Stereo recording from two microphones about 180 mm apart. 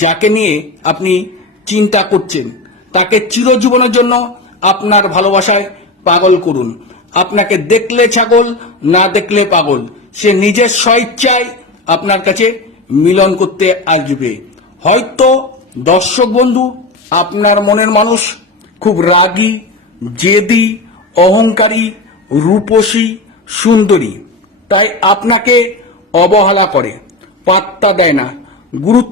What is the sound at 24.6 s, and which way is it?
A man's voice, 30° left (ahead or behind).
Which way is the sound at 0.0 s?
40° left (ahead or behind).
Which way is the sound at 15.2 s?
40° left (ahead or behind).